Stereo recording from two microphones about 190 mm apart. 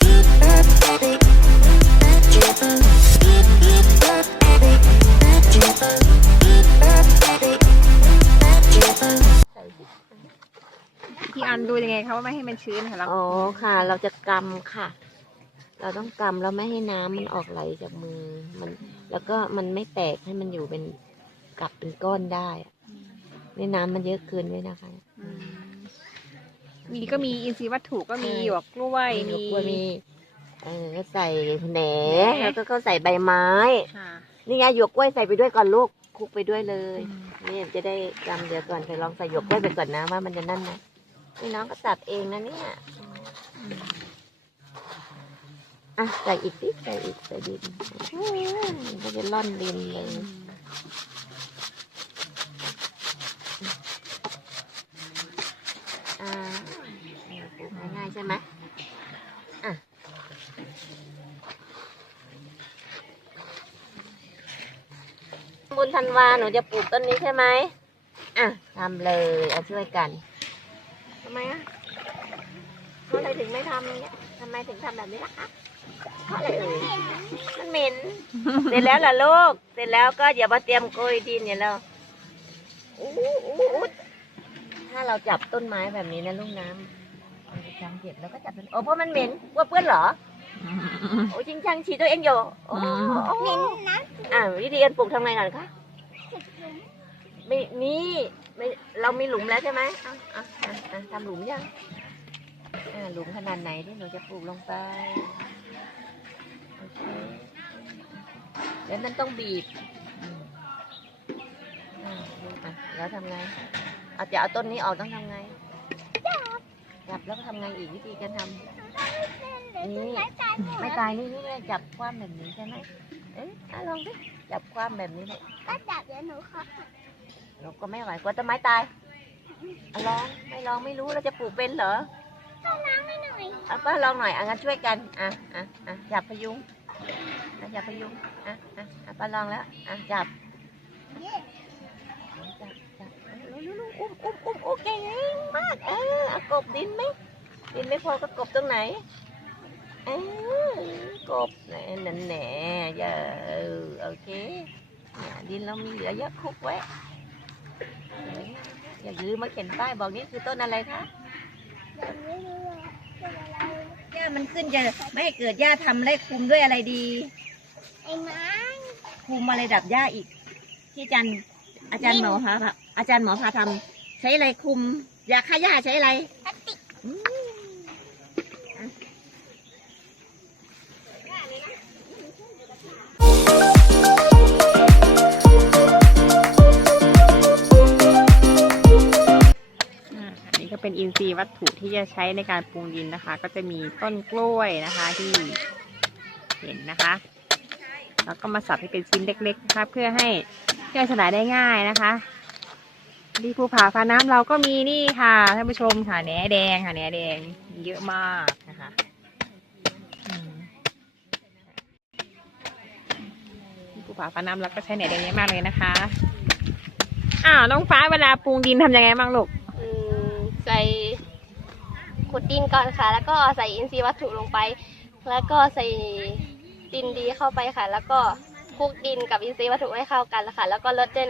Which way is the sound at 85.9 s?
5° left (ahead or behind).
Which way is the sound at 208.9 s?
50° left (ahead or behind).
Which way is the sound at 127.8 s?
5° left (ahead or behind).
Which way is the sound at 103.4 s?
15° left (ahead or behind).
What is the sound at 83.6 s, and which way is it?
Speech, centre (ahead or behind).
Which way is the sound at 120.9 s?
5° left (ahead or behind).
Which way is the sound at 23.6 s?
30° left (ahead or behind).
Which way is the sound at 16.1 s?
15° left (ahead or behind).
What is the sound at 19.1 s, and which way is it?
Speech, 25° left (ahead or behind).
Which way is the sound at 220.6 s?
Centre (ahead or behind).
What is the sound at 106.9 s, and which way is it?
Speech, 55° left (ahead or behind).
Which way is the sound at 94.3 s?
5° right (ahead or behind).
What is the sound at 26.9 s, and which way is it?
Speech, centre (ahead or behind).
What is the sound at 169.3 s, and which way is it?
A woman's voice, 45° right (ahead or behind).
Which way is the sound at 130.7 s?
5° left (ahead or behind).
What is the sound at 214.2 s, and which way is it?
A woman's voice, centre (ahead or behind).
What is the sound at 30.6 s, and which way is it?
A woman's voice, 25° left (ahead or behind).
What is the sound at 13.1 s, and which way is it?
Speech, 15° left (ahead or behind).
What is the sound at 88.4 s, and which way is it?
Speech, 5° right (ahead or behind).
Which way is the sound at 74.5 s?
Centre (ahead or behind).